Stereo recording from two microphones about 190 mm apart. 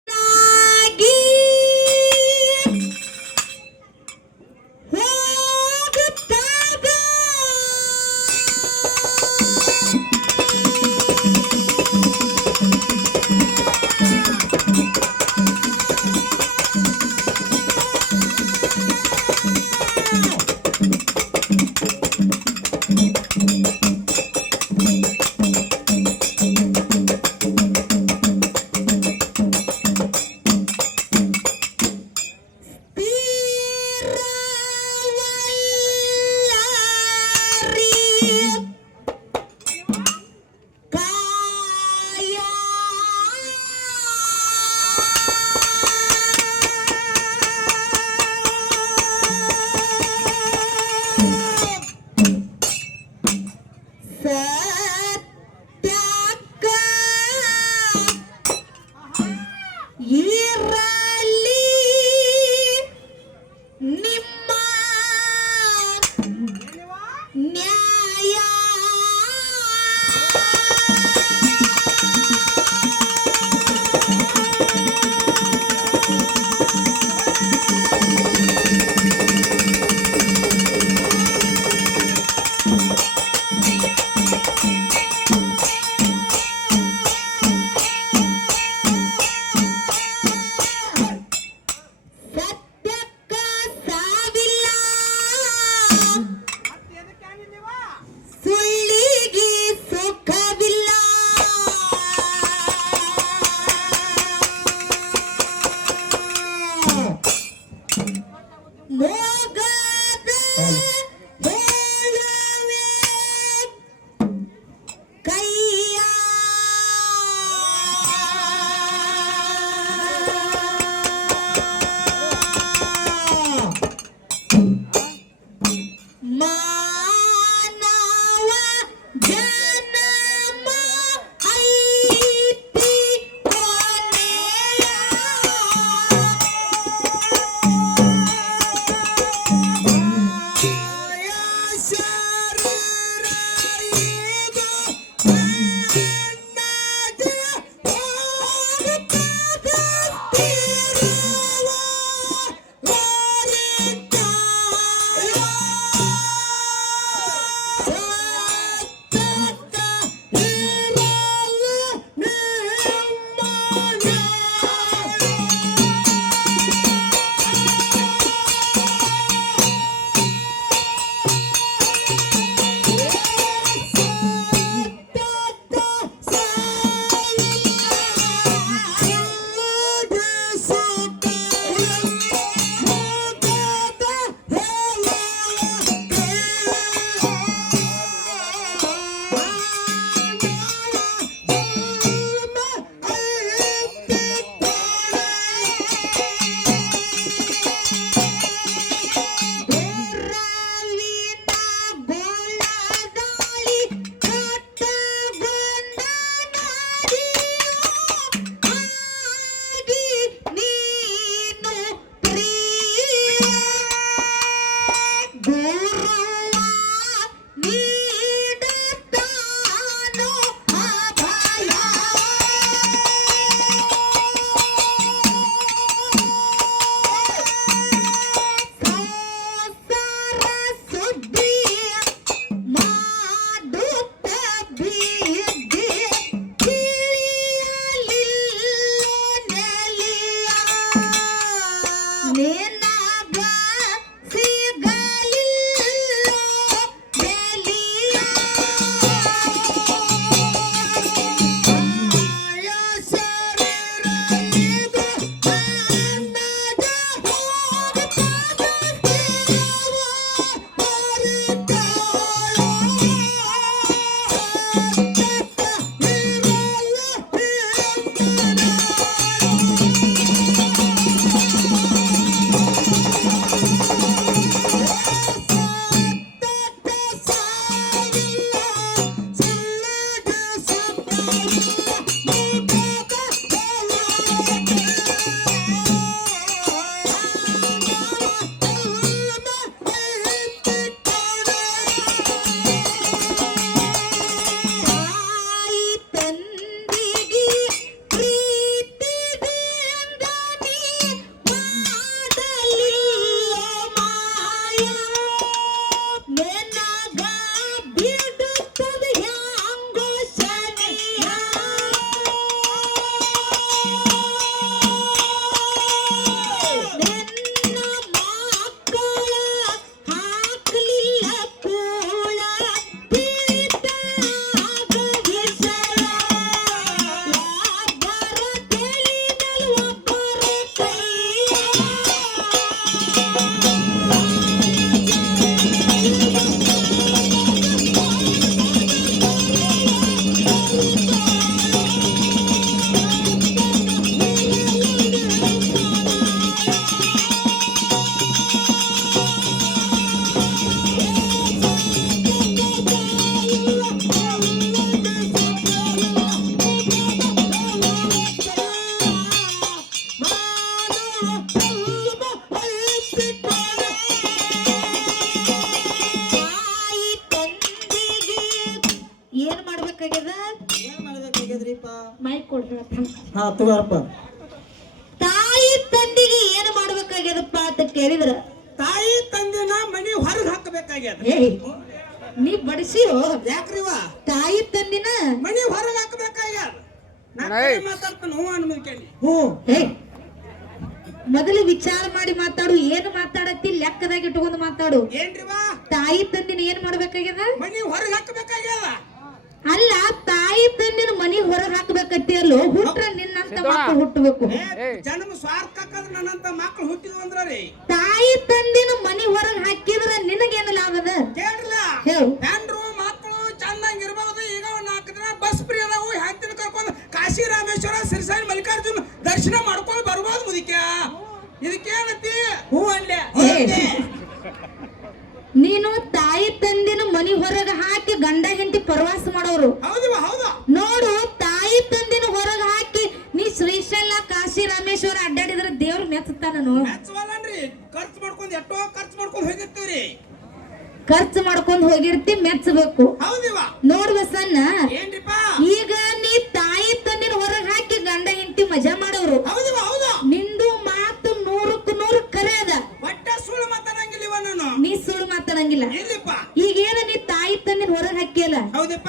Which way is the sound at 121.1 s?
60° left (ahead or behind).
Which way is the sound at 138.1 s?
60° left (ahead or behind).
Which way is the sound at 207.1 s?
65° left (ahead or behind).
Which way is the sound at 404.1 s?
60° left (ahead or behind).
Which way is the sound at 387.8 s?
50° left (ahead or behind).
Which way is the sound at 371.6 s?
60° left (ahead or behind).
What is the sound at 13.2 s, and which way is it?
Music, 55° left (ahead or behind).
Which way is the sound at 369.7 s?
60° left (ahead or behind).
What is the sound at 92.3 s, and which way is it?
Music, 65° left (ahead or behind).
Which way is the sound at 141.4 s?
60° left (ahead or behind).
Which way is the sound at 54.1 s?
55° left (ahead or behind).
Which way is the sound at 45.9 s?
60° left (ahead or behind).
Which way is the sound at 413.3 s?
60° left (ahead or behind).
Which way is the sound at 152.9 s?
60° left (ahead or behind).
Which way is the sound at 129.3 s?
65° left (ahead or behind).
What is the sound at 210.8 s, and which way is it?
Music, 65° left (ahead or behind).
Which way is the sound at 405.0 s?
60° left (ahead or behind).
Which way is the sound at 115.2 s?
60° left (ahead or behind).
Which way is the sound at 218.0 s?
65° left (ahead or behind).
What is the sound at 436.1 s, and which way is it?
A woman's voice, 65° left (ahead or behind).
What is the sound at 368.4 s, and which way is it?
Music, 60° left (ahead or behind).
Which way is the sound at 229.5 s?
65° left (ahead or behind).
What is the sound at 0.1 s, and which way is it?
Child singing, 60° left (ahead or behind).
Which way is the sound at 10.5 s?
55° left (ahead or behind).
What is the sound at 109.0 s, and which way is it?
Music, 60° left (ahead or behind).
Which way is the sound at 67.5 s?
65° left (ahead or behind).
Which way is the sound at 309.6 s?
55° left (ahead or behind).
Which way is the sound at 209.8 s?
65° left (ahead or behind).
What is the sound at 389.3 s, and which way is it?
Speech, 60° left (ahead or behind).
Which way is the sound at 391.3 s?
60° left (ahead or behind).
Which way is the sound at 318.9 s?
55° left (ahead or behind).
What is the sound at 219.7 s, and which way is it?
Music, 65° left (ahead or behind).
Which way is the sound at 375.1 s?
50° left (ahead or behind).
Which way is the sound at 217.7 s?
65° left (ahead or behind).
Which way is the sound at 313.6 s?
55° left (ahead or behind).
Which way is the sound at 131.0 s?
60° left (ahead or behind).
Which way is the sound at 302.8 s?
55° left (ahead or behind).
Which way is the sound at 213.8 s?
60° left (ahead or behind).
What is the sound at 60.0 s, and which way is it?
Child singing, 55° left (ahead or behind).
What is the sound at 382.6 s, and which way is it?
A woman's voice, 55° left (ahead or behind).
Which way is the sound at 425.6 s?
60° left (ahead or behind).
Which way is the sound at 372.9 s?
60° left (ahead or behind).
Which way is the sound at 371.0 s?
60° left (ahead or behind).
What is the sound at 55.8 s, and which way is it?
Music, 55° left (ahead or behind).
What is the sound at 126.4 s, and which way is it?
Female singing, 60° left (ahead or behind).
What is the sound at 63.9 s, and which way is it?
Music, 60° left (ahead or behind).